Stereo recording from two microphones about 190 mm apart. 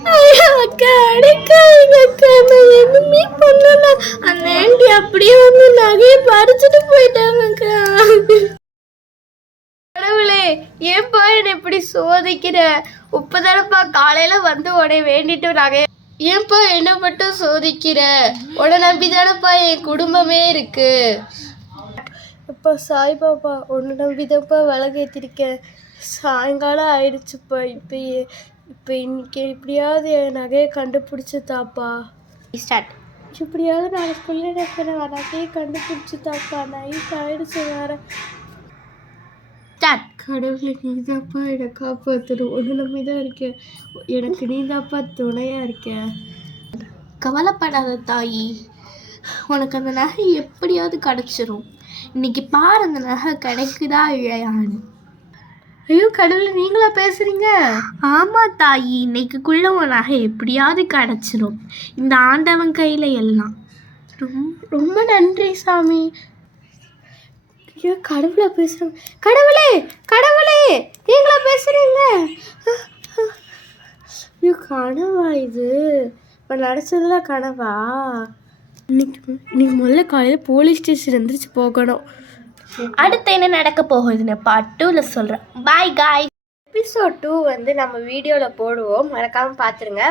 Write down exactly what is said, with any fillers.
அக்கா அடிக்காங்க அக்கா, நான் எதுவுமே பண்ணல. அந்த ஆண்டி அப்படியே வந்து நகையை பறிச்சுட்டு போயிட்டாங்க அக்கா. கடவுளே, ஏன்பா என்ன இப்படி சோதிக்கிற? உப்புதானப்பா காலையில வந்து உடனே வேண்டிட்டு நகைய, ஏன்பா என்ன மட்டும் சோதிக்கிற? உடனே நம்பிதானப்பா என் குடும்பமே இருக்கு. அப்பா சாய்பாபா, ஒன்று நம்பிதான்ப்பா விளக்கேற்றிருக்கேன். சாயங்காலம் ஆயிடுச்சுப்பா. இப்போ இப்போ இன்னைக்கு எப்படியாவது என் நகையை கண்டுபிடிச்சதாப்பா. ஸ்டார்ட். இப்படியாவது நாளைக்குள்ளே எனக்கு நான் நகையை கண்டுபிடிச்சதாப்பா. நைட் ஆயிடுச்சு வேற. ஸ்டார்ட். கடவுளை நீதாப்பா என்னை காப்பாற்றணும். ஒன்று நம்பி தான் இருக்கேன். எனக்கு நீதாப்பா துணையாக இருக்கேன். கவலைப்படாத தாயி, உனக்கு அந்த நகை எப்படியாவது கிடச்சிரும். இன்னைக்கு பாரு அந்த நகை கிடைக்குதா இல்லையான்னு. ஐயோ கடவுளை, நீங்களா பேசுறீங்க? ஆமா தாயி, இன்னைக்குள்ள உன் நகை எப்படியாவது கிடச்சிரும். இந்த ஆண்டவன் கையில் எல்லாம். ரொம்ப ரொம்ப நன்றி சாமி. ஐயோ கடவுளை பேசுகிறோம். கடவுளே கடவுளே, நீங்களா பேசுறீங்க? ஐயோ கனவா இது? இப்போ நடிச்சதுல கனவா? இன்னைக்கு இன்னைக்கு முதல்ல காலையில் போலீஸ் ஸ்டேஷன் எந்திரிச்சு போகணும். அடுத்து என்ன நடக்க போகுதுன்னு பார்ட் டூவில் சொல்கிறேன். பாய் காய். எபிசோட் டூ வந்து நம்ம வீடியோவில் போடுவோம், மறக்காமல் பார்த்துருங்க.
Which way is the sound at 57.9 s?
5° left (ahead or behind).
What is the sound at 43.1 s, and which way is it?
Speech, 35° left (ahead or behind).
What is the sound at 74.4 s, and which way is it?
A woman's voice, 5° left (ahead or behind).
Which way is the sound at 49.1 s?
25° left (ahead or behind).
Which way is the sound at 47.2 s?
20° left (ahead or behind).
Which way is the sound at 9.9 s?
5° left (ahead or behind).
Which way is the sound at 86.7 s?
35° left (ahead or behind).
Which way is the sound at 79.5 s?
55° left (ahead or behind).